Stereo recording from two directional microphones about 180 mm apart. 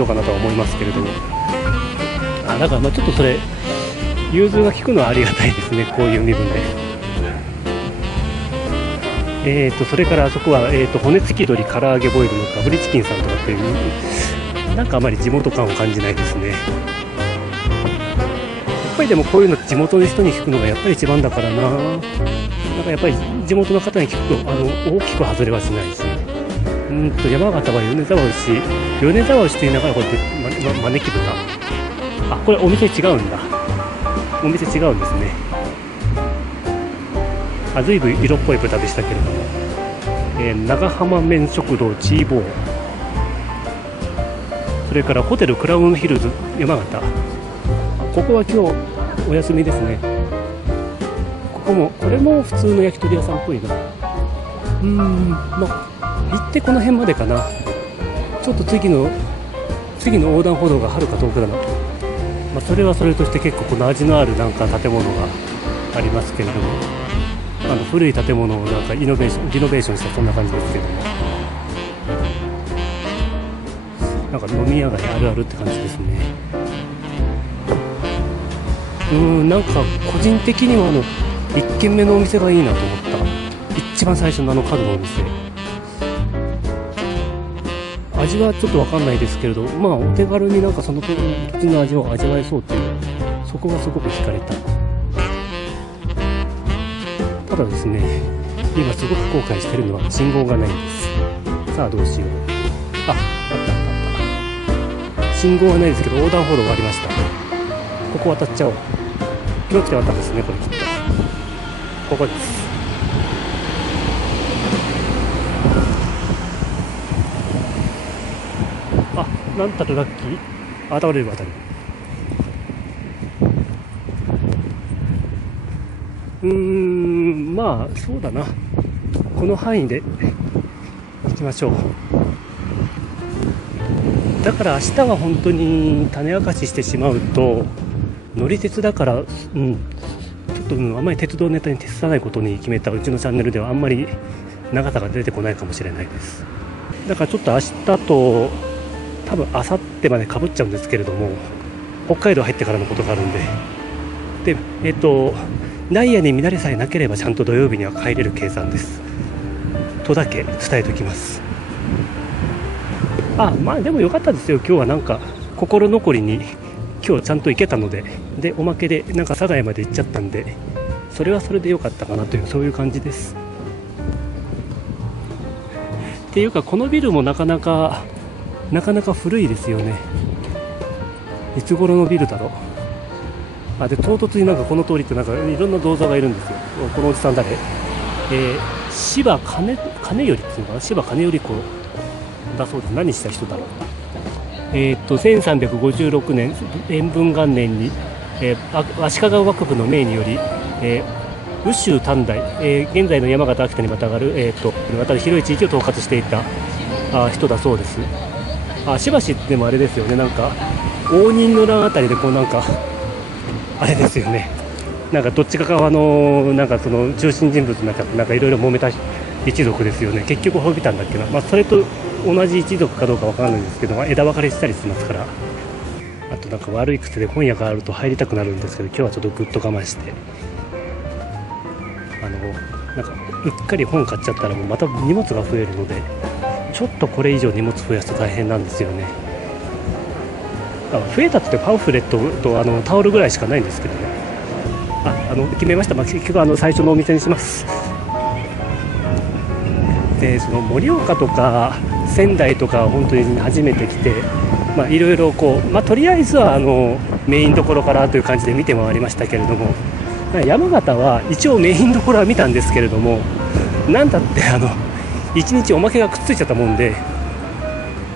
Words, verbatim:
どうかなとは思いますけれども、あだからまあちょっとそれ融通が利くのはありがたいですね、こういう身分で。えーとそれからあそこは、えーと骨付き鳥唐揚げボイルのガブリチキンさんとかっていう、なんかあまり地元感を感じないですね。やっぱりでもこういうの地元の人に聞くのがやっぱり一番だからな。なんかやっぱり地元の方に聞くとあの大きく外れはしないし、うんと山形は米沢牛、米沢牛と言いながらこうやって、まま、招き豚、あこれお店違うんだ、お店違うんですね。あずいぶん色っぽい豚でしたけれども、えー、長浜麺食堂チーボー、それからホテルクラウンヒルズ山形、ここは今日お休みですね。ここもこれも普通の焼き鳥屋さんっぽいな。うーんまあ行ってこの辺までかな。ちょっと次の次の横断歩道がはるか遠くだな。まあ、それはそれとして結構この味のあるなんか建物がありますけれども、あの古い建物をなんかイノベーションリノベーションしたそんな感じですけれども、なんか飲み屋街あるあるって感じですね。うーんなんか個人軒にはあのいっけんめのお店がいいなと思った。一番最初のあの角のお店、味はちょっと分かんないですけれど、まあお手軽になんかその土地の味を味わえそうという、そこがすごく惹かれた。ただですね、今すごく後悔してるのは信号がないんです。さあどうしよう。あ、あったあったあった。信号はないですけど横断歩道がありました。ここ渡っちゃおう。気をつけ渡ったんですね、これきっと。ここです。あ、なんたらラッキー。当たれる当たる。うーん、まあそうだな。この範囲で行きましょう。だから明日は本当に種明かししてしまうと乗り鉄だから、うん、ちょっと、うん、あんまり鉄道ネタに徹さないことに決めたうちのチャンネルではあんまり長さが出てこないかもしれないです。だからちょっと明日と多分明後日までかぶっちゃうんですけれども、北海道入ってからのことがあるんで、でえっとダイヤに乱れさえなければちゃんと土曜日には帰れる計算ですとだけ伝えておきます。あ、まあでも良かったですよ。今日はなんか心残りに今日ちゃんと行けたので、でおまけでなんか佐賀屋まで行っちゃったんで、それはそれで良かったかなという、そういう感じです。っていうかこのビルもなかなかなかなか古いですよね。いつ頃のビルだろう。あで唐突になんかこの通りってなんかいろんな銅像がいるんですよ。このおじさん誰、えー、柴金金頼っていうのかな、柴金頼公だそうです。何した人だろう。えー、っとせんさんびゃくごじゅうろくねん延文元年に、えー、足利幕府の命により、えー、宇州丹大、えー、現在の山形秋田にまたがる、えー、っと渡る広い地域を統括していたあ人だそうです。あしばしでもあれですよね、なんか応仁の乱あたりでこうなんかあれですよね、なんかどっちか側のなんかその中心人物の中でなんかいろいろ揉めた一族ですよね。結局滅びたんだっけな、まあ、それと同じ一族かどうかわからないんですけど、まあ、枝分かれしたりしますから。あとなんか悪い癖で本屋があると入りたくなるんですけど、今日はちょっとぐっと我慢して、あのなんかうっかり本買っちゃったらもうまた荷物が増えるので、ちょっとこれ以上荷物増やすと大変なんですよね。あ増えたってパンフレットとあのタオルぐらいしかないんですけどね。ああの決めました、まあ、結局あの最初のお店にします。でその盛岡とか仙台とか本当に初めて来て、まあ、いろいろこう、まあ、とりあえずはあのメインどころからという感じで見て回りましたけれども、山形は一応メインどころは見たんですけれども、なんだってあのいちにちおまけがくっついちゃったもんで、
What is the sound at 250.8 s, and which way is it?
Speech, 10° left (ahead or behind).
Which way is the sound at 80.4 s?
15° right (ahead or behind).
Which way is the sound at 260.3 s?
20° left (ahead or behind).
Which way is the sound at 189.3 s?
10° right (ahead or behind).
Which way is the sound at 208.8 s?
15° right (ahead or behind).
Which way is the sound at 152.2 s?
5° left (ahead or behind).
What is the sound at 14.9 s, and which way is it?
Speech, centre (ahead or behind).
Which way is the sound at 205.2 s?
10° right (ahead or behind).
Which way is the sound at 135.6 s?
10° left (ahead or behind).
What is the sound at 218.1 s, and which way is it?
Speech, 15° left (ahead or behind).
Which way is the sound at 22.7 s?
Centre (ahead or behind).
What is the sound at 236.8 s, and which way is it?
Speech, 10° left (ahead or behind).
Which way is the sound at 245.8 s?
10° left (ahead or behind).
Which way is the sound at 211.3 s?
10° right (ahead or behind).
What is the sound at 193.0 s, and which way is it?
Speech, 5° right (ahead or behind).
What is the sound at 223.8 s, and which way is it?
Speech, 10° left (ahead or behind).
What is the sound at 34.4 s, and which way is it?
Speech, 10° left (ahead or behind).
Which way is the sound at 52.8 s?
Centre (ahead or behind).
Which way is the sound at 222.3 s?
5° left (ahead or behind).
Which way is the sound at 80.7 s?
Centre (ahead or behind).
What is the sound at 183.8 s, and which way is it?
Speech, 15° right (ahead or behind).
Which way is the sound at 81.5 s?
15° right (ahead or behind).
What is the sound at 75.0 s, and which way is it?
Speech, centre (ahead or behind).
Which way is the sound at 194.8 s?
5° right (ahead or behind).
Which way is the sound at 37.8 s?
10° left (ahead or behind).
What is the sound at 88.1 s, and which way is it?
Music, centre (ahead or behind).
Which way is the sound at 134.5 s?
Centre (ahead or behind).